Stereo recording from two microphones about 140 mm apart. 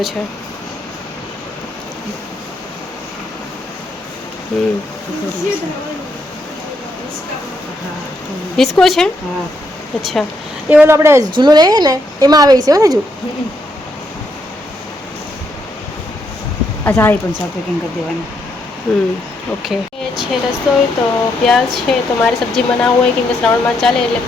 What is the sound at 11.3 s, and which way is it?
A woman's voice, 30° right (ahead or behind).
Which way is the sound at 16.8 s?
15° left (ahead or behind).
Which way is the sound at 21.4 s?
Centre (ahead or behind).